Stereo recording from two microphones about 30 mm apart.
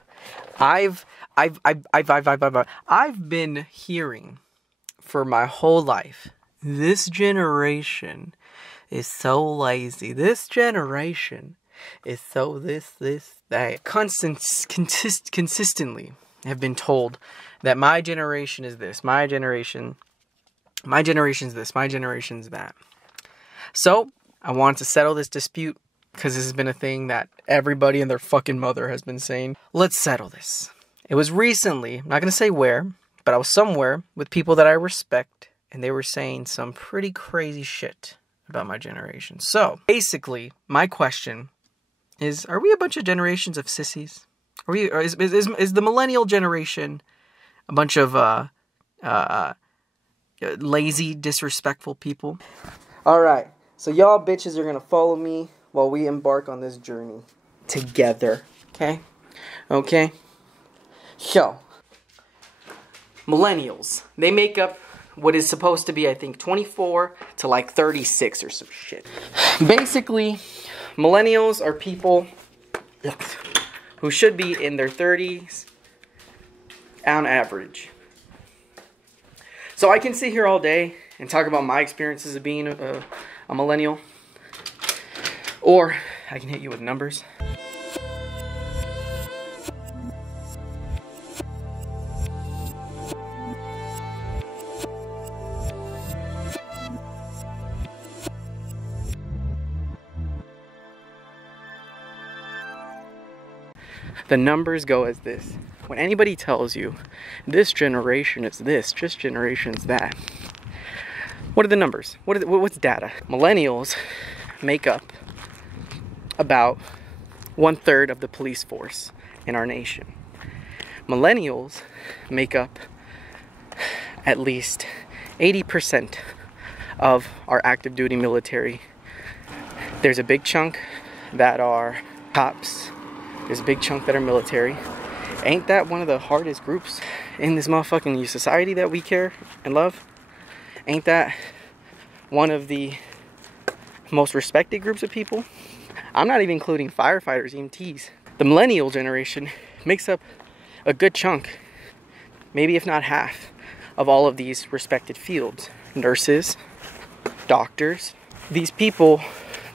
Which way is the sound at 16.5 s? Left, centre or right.
Centre.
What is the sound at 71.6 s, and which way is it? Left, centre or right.
Speech, centre.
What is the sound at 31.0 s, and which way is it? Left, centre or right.
Speech, left.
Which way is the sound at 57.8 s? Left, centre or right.
Right.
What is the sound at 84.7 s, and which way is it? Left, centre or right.
Typewriter, right.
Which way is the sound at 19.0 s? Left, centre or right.
Right.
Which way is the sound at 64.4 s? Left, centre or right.
Right.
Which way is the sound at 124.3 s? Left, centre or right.
Centre.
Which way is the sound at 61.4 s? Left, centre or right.
Centre.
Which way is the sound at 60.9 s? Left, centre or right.
Centre.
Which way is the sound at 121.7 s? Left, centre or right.
Centre.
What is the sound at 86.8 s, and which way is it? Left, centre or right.
Speech, right.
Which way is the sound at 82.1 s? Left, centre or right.
Centre.